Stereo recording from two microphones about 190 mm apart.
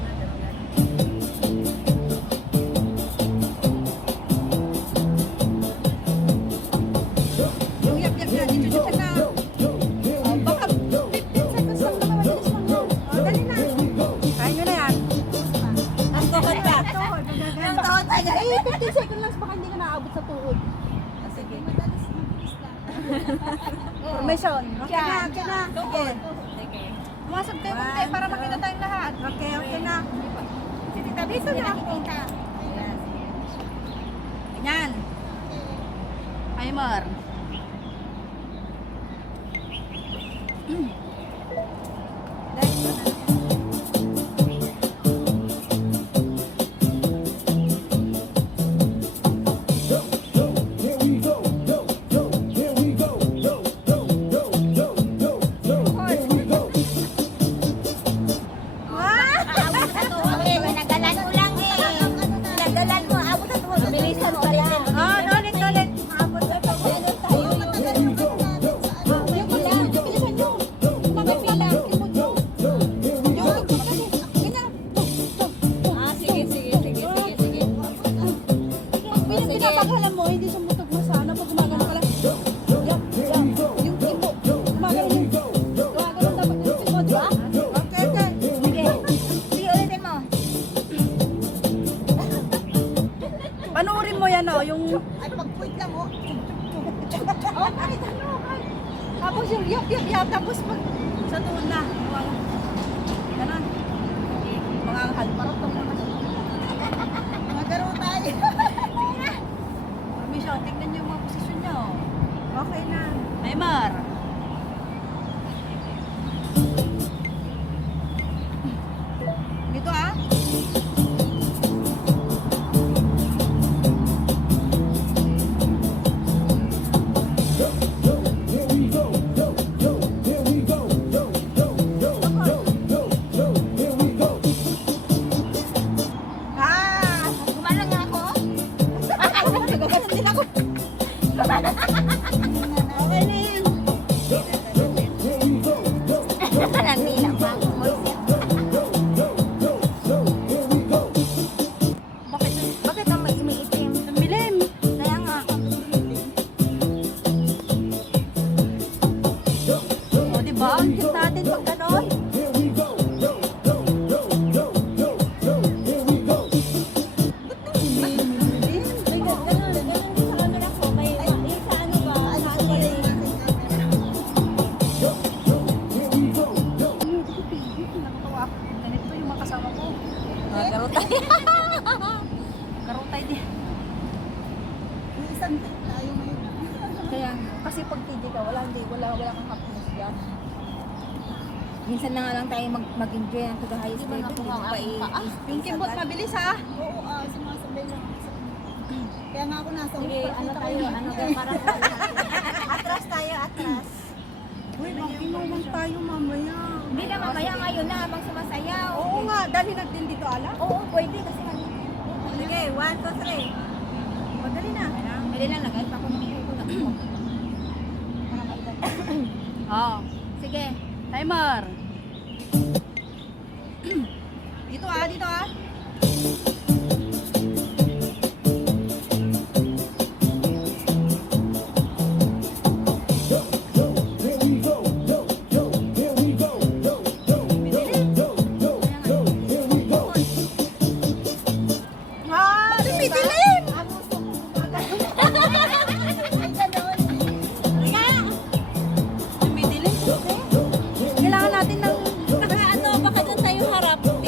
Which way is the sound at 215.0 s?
10° left (ahead or behind).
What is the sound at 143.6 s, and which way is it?
Music, 35° left (ahead or behind).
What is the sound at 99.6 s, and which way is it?
Speech, centre (ahead or behind).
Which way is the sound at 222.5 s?
35° left (ahead or behind).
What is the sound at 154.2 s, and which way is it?
Music, 10° right (ahead or behind).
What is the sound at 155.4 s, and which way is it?
Music, 35° left (ahead or behind).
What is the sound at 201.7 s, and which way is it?
Speech, 15° right (ahead or behind).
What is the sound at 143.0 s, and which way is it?
Music, 35° right (ahead or behind).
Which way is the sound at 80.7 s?
35° left (ahead or behind).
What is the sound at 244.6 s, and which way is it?
Music, 30° left (ahead or behind).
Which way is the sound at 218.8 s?
10° right (ahead or behind).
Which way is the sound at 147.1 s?
35° left (ahead or behind).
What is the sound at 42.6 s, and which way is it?
Music, 35° left (ahead or behind).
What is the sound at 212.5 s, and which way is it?
Speech, 15° left (ahead or behind).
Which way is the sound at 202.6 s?
15° left (ahead or behind).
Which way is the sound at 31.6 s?
10° left (ahead or behind).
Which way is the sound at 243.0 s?
Centre (ahead or behind).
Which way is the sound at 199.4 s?
10° right (ahead or behind).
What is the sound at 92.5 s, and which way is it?
Music, 35° left (ahead or behind).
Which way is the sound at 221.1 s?
10° right (ahead or behind).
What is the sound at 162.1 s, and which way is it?
Music, 35° left (ahead or behind).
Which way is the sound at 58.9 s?
10° right (ahead or behind).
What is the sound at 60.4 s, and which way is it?
Music, 5° left (ahead or behind).